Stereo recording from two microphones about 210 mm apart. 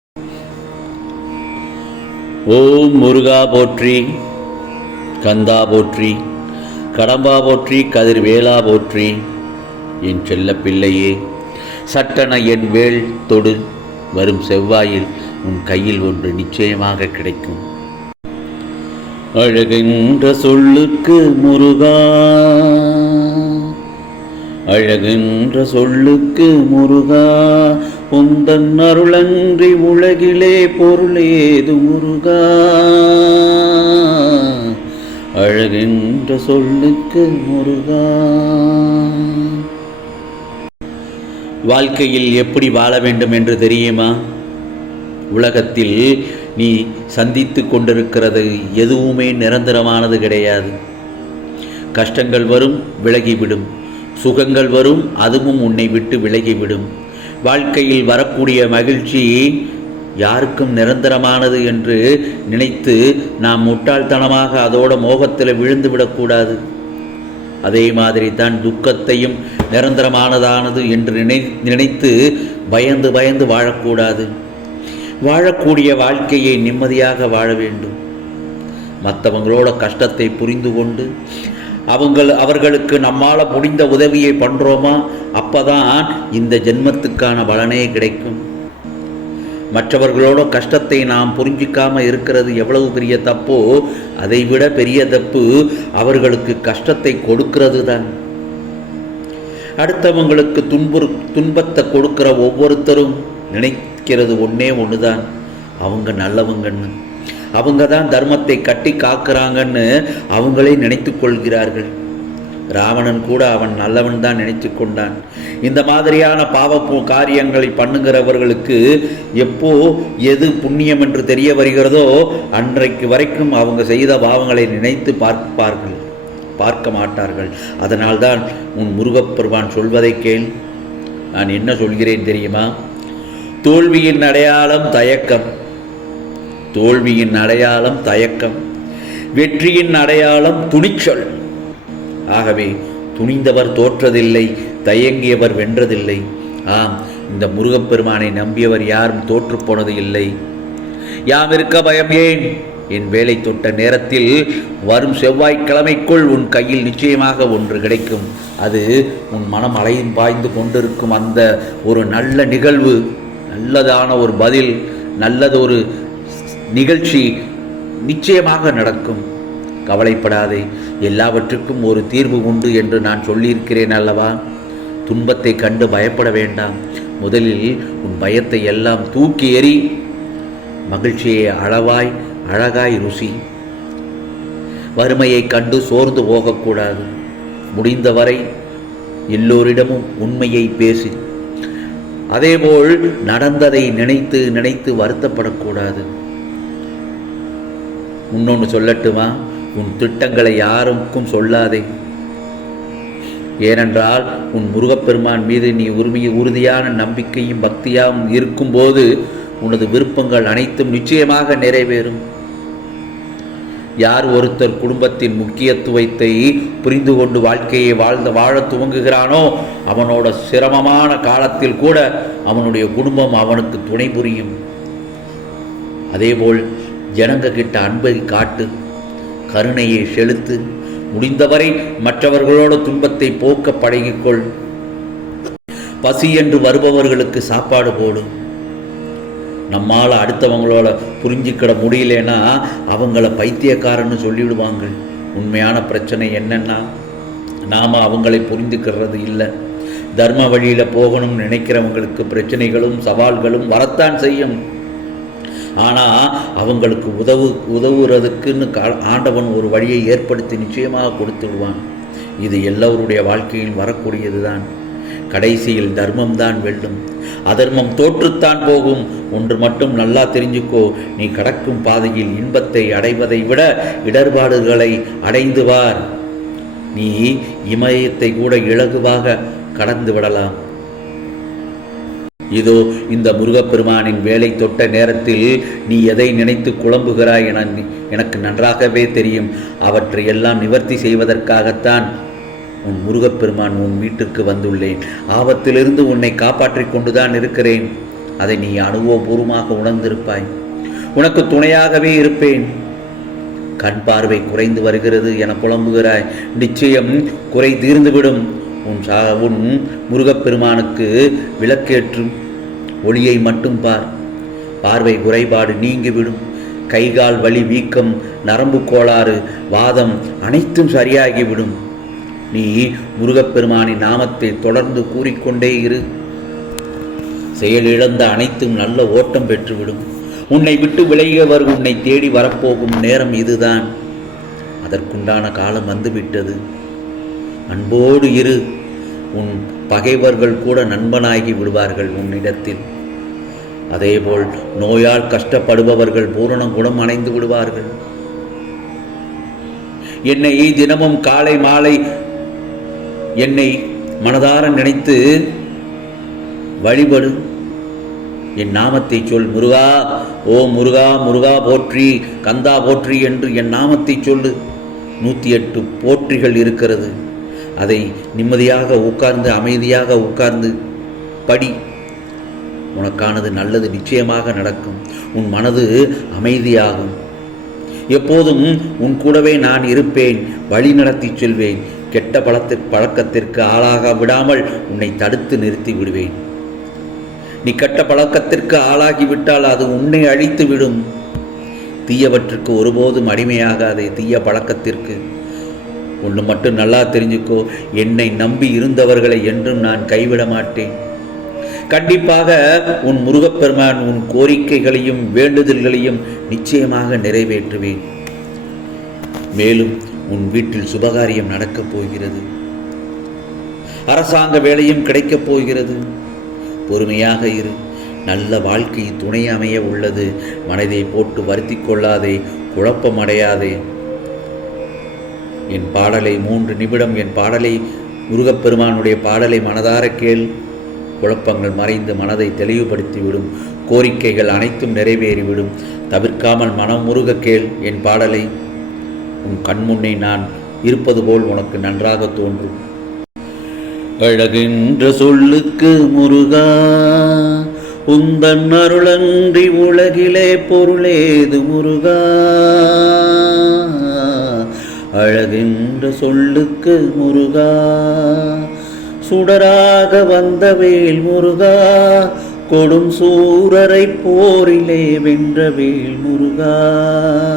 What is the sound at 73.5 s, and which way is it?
Speech, 85° left.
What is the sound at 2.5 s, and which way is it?
Mantra, 25° left (ahead or behind).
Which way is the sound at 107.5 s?
45° left (ahead or behind).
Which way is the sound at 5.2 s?
35° left (ahead or behind).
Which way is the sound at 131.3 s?
40° left (ahead or behind).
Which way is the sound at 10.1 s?
30° left (ahead or behind).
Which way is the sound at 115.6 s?
45° left (ahead or behind).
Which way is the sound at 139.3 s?
5° left (ahead or behind).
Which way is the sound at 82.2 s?
40° left (ahead or behind).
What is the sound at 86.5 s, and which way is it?
A man's voice, 40° left (ahead or behind).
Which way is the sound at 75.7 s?
35° left (ahead or behind).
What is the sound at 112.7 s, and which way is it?
A man's voice, 50° left (ahead or behind).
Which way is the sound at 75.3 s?
45° left (ahead or behind).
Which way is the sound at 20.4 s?
20° left (ahead or behind).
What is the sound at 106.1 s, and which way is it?
A man's voice, 40° left (ahead or behind).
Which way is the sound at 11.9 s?
50° left (ahead or behind).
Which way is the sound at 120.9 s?
45° left (ahead or behind).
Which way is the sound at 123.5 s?
40° left (ahead or behind).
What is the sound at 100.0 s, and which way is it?
A man's voice, 40° left (ahead or behind).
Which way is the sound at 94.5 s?
40° left (ahead or behind).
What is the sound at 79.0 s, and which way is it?
A man's voice, 40° left (ahead or behind).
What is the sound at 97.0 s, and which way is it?
A man's voice, 35° left (ahead or behind).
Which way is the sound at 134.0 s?
60° left (ahead or behind).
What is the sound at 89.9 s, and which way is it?
A man's voice, 40° left (ahead or behind).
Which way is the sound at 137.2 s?
45° left (ahead or behind).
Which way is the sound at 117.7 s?
45° left (ahead or behind).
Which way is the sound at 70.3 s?
90° left.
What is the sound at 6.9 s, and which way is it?
Speech, 30° left (ahead or behind).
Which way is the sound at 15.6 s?
60° left (ahead or behind).